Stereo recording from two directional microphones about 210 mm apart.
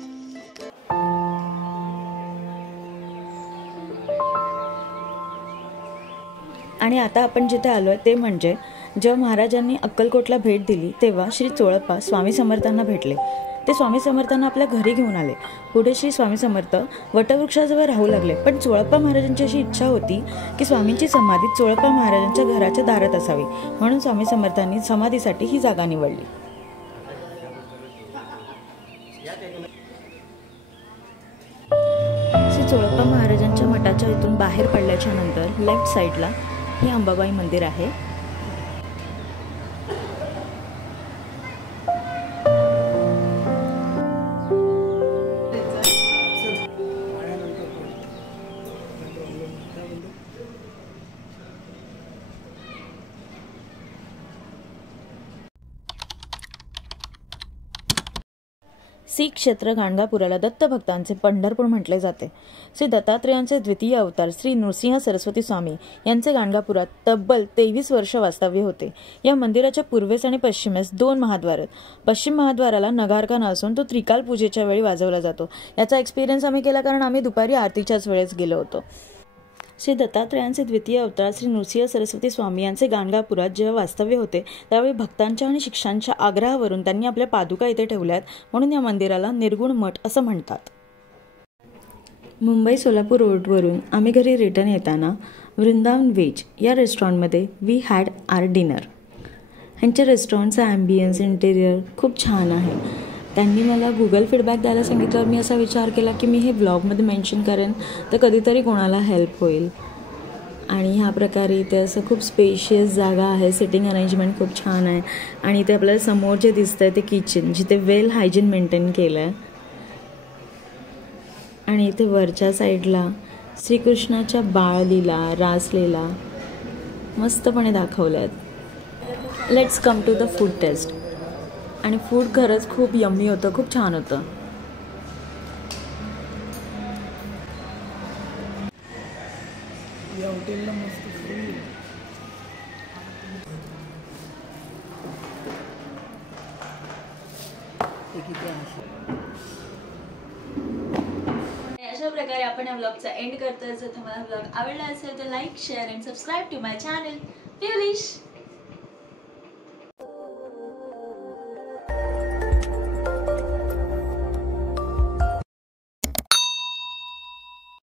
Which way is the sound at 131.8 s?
25° left (ahead or behind).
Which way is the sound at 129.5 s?
25° left (ahead or behind).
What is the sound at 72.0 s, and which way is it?
Speech, 25° left (ahead or behind).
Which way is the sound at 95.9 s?
35° left (ahead or behind).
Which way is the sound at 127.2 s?
25° left (ahead or behind).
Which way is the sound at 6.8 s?
30° left (ahead or behind).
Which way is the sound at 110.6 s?
30° left (ahead or behind).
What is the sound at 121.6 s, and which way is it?
Speech, 30° left (ahead or behind).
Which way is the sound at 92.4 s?
30° left (ahead or behind).